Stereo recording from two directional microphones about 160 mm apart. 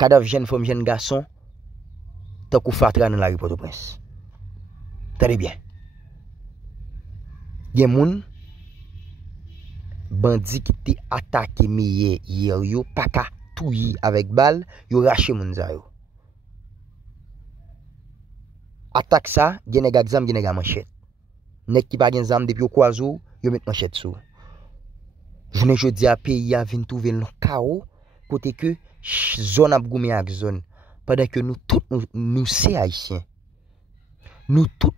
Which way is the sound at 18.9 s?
30° right (ahead or behind).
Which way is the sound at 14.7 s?
5° right (ahead or behind).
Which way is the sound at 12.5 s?
15° right (ahead or behind).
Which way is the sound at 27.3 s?
25° right (ahead or behind).